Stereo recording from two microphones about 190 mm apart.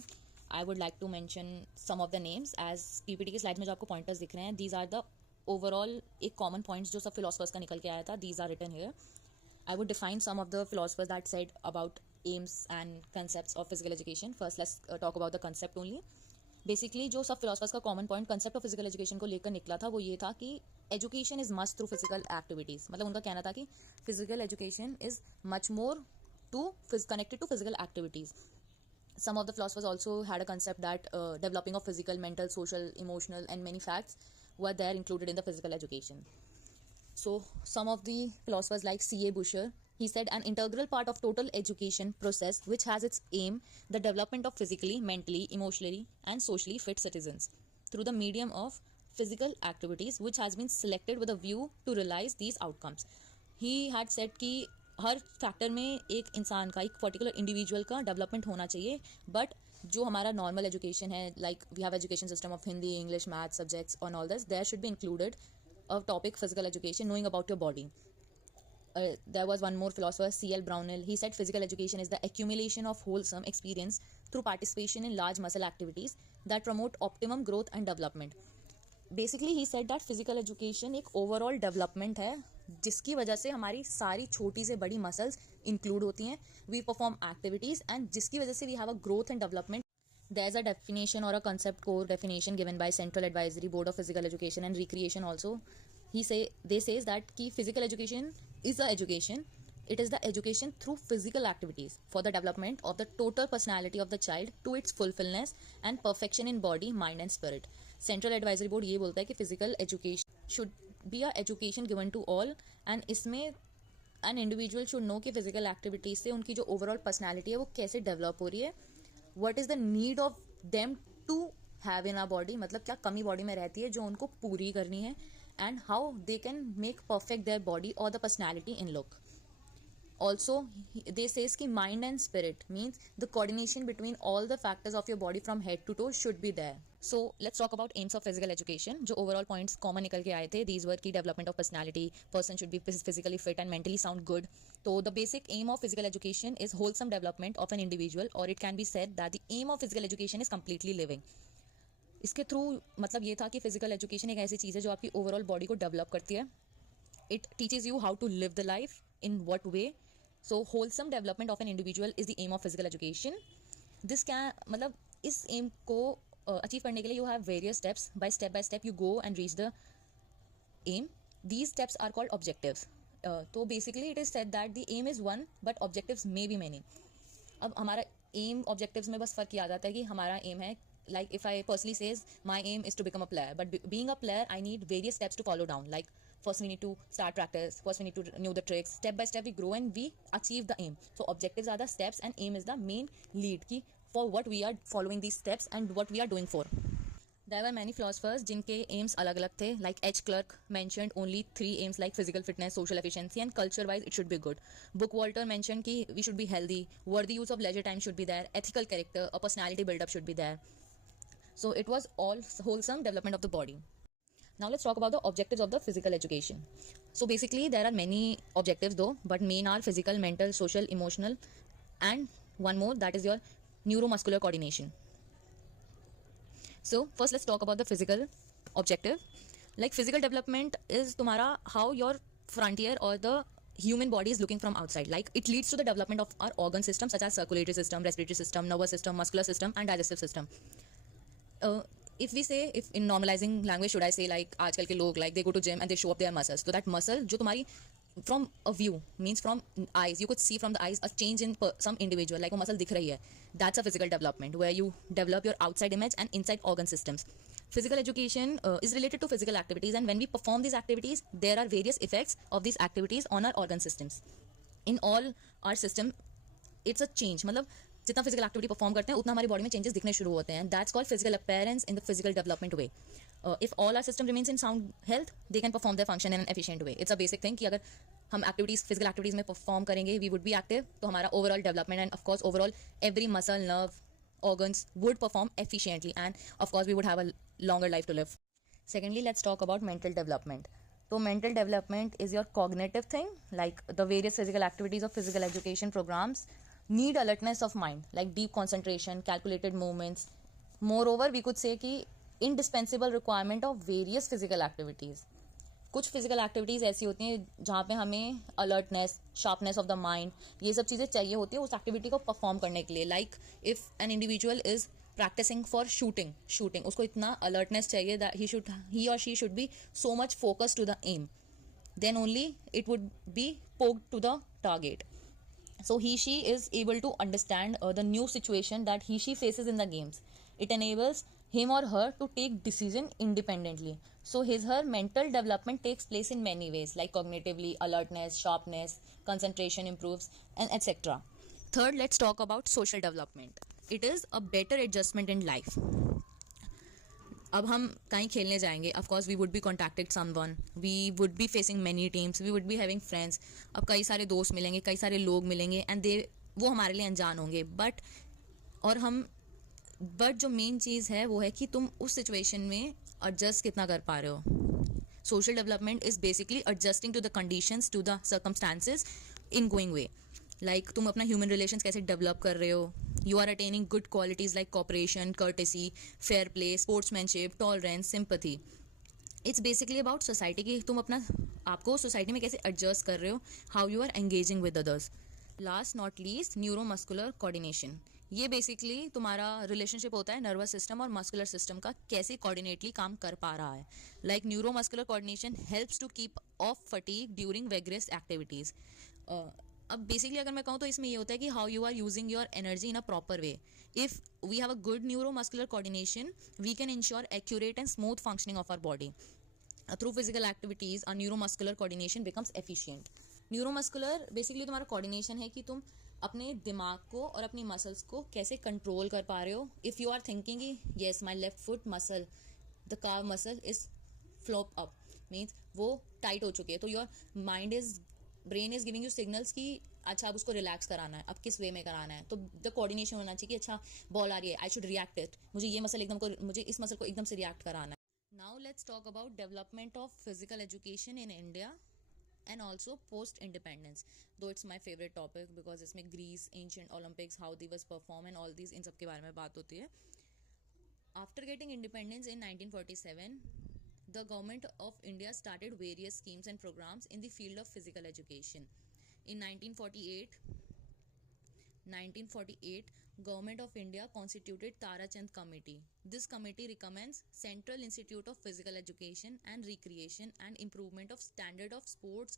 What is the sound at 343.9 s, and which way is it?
A woman's voice, 45° right (ahead or behind).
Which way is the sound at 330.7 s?
35° right (ahead or behind).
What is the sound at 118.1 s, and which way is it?
A woman's voice, 20° right (ahead or behind).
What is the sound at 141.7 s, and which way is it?
Speech, 45° right (ahead or behind).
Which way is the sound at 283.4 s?
60° right (ahead or behind).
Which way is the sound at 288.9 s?
45° right (ahead or behind).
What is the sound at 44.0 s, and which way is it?
A woman's voice, 35° right (ahead or behind).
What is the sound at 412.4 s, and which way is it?
A woman's voice, 5° right (ahead or behind).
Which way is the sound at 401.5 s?
55° right (ahead or behind).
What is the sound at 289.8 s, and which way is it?
A woman's voice, 15° right (ahead or behind).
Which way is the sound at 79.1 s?
15° right (ahead or behind).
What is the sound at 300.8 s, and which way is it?
A woman's voice, 10° right (ahead or behind).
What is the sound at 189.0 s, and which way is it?
Speech, 45° right (ahead or behind).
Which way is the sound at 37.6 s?
25° right (ahead or behind).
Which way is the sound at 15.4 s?
30° right (ahead or behind).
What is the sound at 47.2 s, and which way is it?
A woman's voice, 30° right (ahead or behind).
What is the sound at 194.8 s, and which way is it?
A woman's voice, 15° right (ahead or behind).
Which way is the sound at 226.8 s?
55° right (ahead or behind).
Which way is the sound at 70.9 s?
25° right (ahead or behind).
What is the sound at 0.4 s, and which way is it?
A woman's voice, 30° right (ahead or behind).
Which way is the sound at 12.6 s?
35° right (ahead or behind).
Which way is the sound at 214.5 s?
35° right (ahead or behind).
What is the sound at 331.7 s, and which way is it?
A woman's voice, 20° right (ahead or behind).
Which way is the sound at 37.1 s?
40° right (ahead or behind).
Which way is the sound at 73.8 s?
15° right (ahead or behind).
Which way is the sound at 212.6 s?
50° right (ahead or behind).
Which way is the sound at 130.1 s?
20° right (ahead or behind).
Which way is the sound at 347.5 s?
50° right (ahead or behind).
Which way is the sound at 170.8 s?
55° right (ahead or behind).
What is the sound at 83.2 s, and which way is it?
A woman's voice, 5° left (ahead or behind).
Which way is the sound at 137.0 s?
50° right (ahead or behind).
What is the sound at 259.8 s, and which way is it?
A woman's voice, 60° right (ahead or behind).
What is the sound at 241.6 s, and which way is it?
A woman's voice, 55° right (ahead or behind).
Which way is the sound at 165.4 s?
50° right (ahead or behind).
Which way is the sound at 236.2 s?
55° right (ahead or behind).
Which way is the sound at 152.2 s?
55° right (ahead or behind).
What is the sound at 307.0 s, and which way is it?
A woman's voice, 25° right (ahead or behind).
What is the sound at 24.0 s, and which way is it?
A woman's voice, 10° right (ahead or behind).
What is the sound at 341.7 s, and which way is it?
Speech, 60° right (ahead or behind).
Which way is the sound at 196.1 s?
45° right (ahead or behind).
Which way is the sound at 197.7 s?
50° right (ahead or behind).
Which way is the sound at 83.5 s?
10° right (ahead or behind).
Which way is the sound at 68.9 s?
20° right (ahead or behind).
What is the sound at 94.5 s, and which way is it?
A woman's voice, 20° right (ahead or behind).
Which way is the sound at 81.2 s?
10° right (ahead or behind).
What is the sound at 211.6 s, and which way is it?
Speech, 50° right (ahead or behind).